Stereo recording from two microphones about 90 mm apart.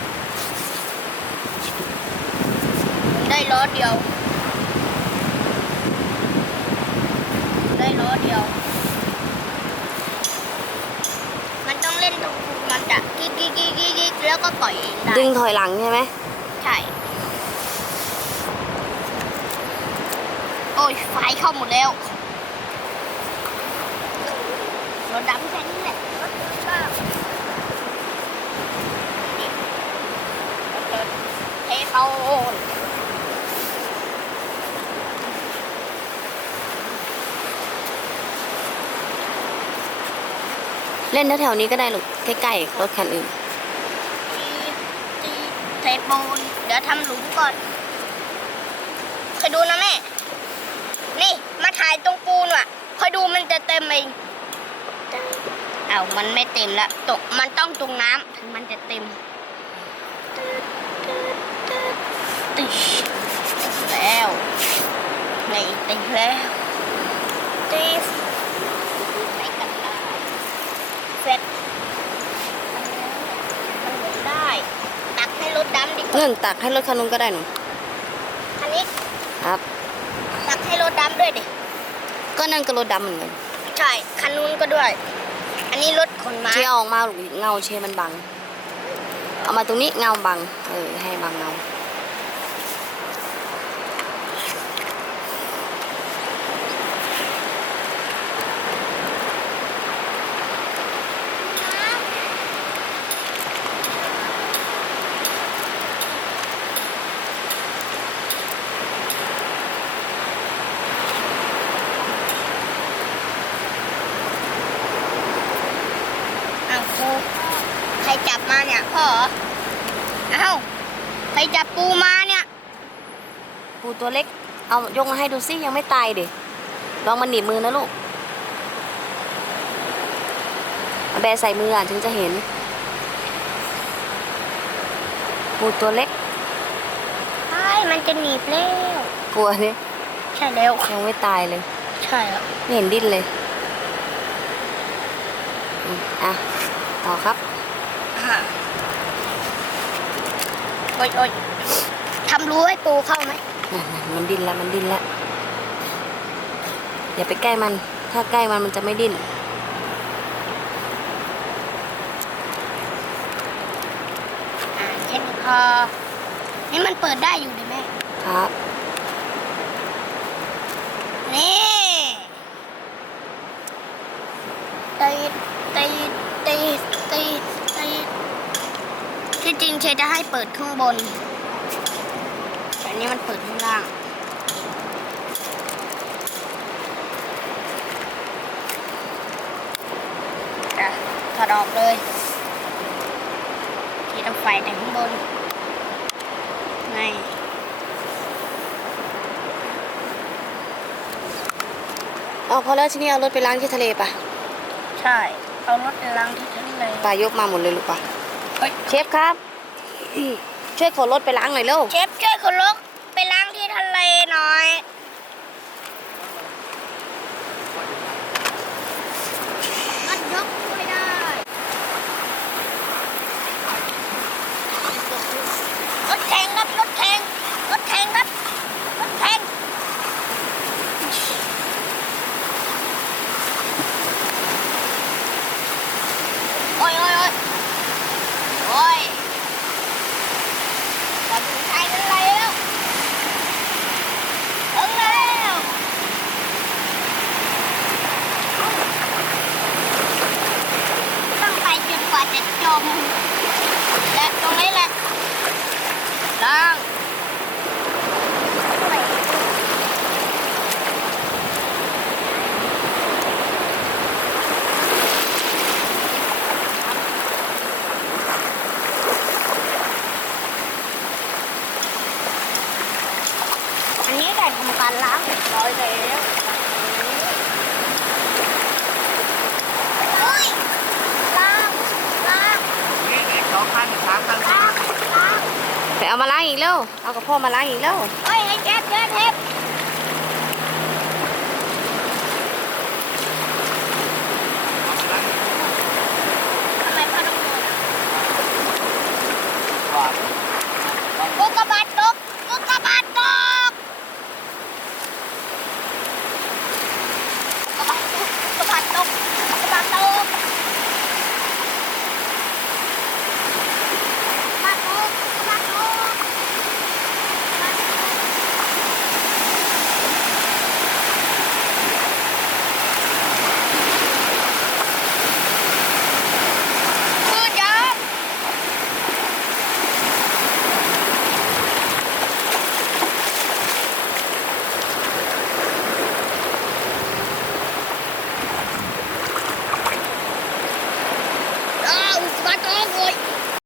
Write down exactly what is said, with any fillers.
ได้ล้อเดียวได้ล้อเดียวมันต้องเล่นตรงมันจะกิ๊กกิ๊กกิ๊กกิ๊กแล้วก็ปล่อยเองได้ดึงถอยหลังใช่ไหมใช่โอ้ยไฟเข้าหมดแล้วรถดำแค่นี้แหละรถบ้าเทเขาเล่นแถวๆนี้ก็ได้ลูกใกล้ๆรถคันอื่นตีเทปูนเดี๋ยวทำหลุมก่อนคอยดูนะแม่นี่มาถ่ายตรงปูนว่ะคอยดูมันจะเต็มเองอ้าวมันไม่เต็มละตกมันต้องตรงน้ำถึงมันจะเต็มติดแล้วนี่ติดแล้วติดไปกันได้เสร็จมันหมุนได้ตักให้รถดำดิเงื่อนตักให้รถคันนู้นก็ได้หนูคันนี้ครับตักให้รถดำด้วยดิก็นั่นก็รถดำเหมือนกันใช่คันนู้นก็ด้วยอันนี้รถขนไม้เชี่ยออกมาหรือเงาเชี่ยมันบังเอามาตรงนี้เงาบังเออให้บังเงาใครจับมาเนี่ยพ่อเอ้าใครจับปูมาเนี่ยปูตัวเล็กเอายกมาให้ดูซิยังไม่ตายดิลองมันหนีบมือนะลูกแบใส่มืออ่ะถึงจะเห็นปูตัวเล็กใช่มันจะหนีบแล้วกลัวเนี่ยใช่แล้วยังไม่ตายเลยใช่แล้วไม่เห็นดิ้นเลยอ่ะต่อครับโอ๊ยโอ๊ยทำรู้ให้ปูเข้าไหมมันดิ้นแล้วมันดิ้นแล้วอย่าไปใกล้มันถ้าใกล้มันมันจะไม่ดิ้นอ่าเช่นพอนี่มันเปิดได้อยู่ดิแม่ครับนี่ ตีตีตีตีตีที่จริงเชจะให้เปิดข้างบนแต่นี้มันเปิดข้างล่างถอดออกเลยที่ต้องไฟแต่ข้างบนไงเอาพอแล้วทีนี้เอารถไปล้างที่ทะเลป่ะใช่เอารถไปล้างที่ทะเลป่ายกมาหมดเลยลูกป่ะเชฟครับช่วยขนรถไปล้างหน่อยเร็วเชฟช่วยขนรถไปล้างที่ทะเลหน่อยรถยกไม่ได้รถแข่งครับรถแข่งรถแข่งครับรถแข่งโอ้ยโอ้ยโอ้ยโอ้ยจะถึงไทยกันแล้วถึงแล้วต้องไปจนกว่าจะจมและตรงนี้แหละล้างอันนี้ได้ทำการล้างเรียบร้อยแล้วอุ้ยล้างล้างนี่นี่สองพันสามพันล้างล้างไปเอามาล้างอีกแล้วเอากับพ่อมาล้างอีกแล้วเฮ้ยเจ็บเจ็บเจ็บทำไมพ่อต้องโดนกุกกระบาดตกกุกกระบาดตกกระบาดตกกระบาดตกกระบาดตก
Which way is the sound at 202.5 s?
Centre (ahead or behind).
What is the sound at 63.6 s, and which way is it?
Rub, 5° right (ahead or behind).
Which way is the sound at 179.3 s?
Centre (ahead or behind).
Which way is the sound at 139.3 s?
5° right (ahead or behind).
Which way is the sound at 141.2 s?
5° right (ahead or behind).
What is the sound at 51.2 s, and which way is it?
Speech, centre (ahead or behind).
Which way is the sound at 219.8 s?
10° left (ahead or behind).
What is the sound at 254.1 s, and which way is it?
Speech, 10° left (ahead or behind).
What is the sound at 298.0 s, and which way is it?
Stream, 20° right (ahead or behind).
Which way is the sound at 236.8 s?
5° right (ahead or behind).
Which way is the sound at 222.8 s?
20° right (ahead or behind).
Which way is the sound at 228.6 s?
20° left (ahead or behind).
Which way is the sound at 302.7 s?
Centre (ahead or behind).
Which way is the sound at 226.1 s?
5° left (ahead or behind).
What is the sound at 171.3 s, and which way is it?
Babbling, 10° right (ahead or behind).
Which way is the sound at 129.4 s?
20° left (ahead or behind).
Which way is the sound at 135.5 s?
20° right (ahead or behind).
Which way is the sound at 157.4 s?
5° right (ahead or behind).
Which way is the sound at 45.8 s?
5° left (ahead or behind).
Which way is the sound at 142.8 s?
5° right (ahead or behind).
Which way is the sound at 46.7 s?
Centre (ahead or behind).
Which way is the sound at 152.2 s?
5° right (ahead or behind).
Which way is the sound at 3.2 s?
5° left (ahead or behind).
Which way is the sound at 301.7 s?
5° right (ahead or behind).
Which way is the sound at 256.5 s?
Centre (ahead or behind).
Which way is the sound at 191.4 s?
Centre (ahead or behind).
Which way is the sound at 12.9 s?
5° left (ahead or behind).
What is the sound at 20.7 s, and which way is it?
Speech, centre (ahead or behind).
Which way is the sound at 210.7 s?
Centre (ahead or behind).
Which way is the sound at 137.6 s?
15° right (ahead or behind).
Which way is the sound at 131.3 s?
5° right (ahead or behind).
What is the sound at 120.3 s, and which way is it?
A child's voice, 5° right (ahead or behind).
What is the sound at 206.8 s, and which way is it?
Speech, 5° right (ahead or behind).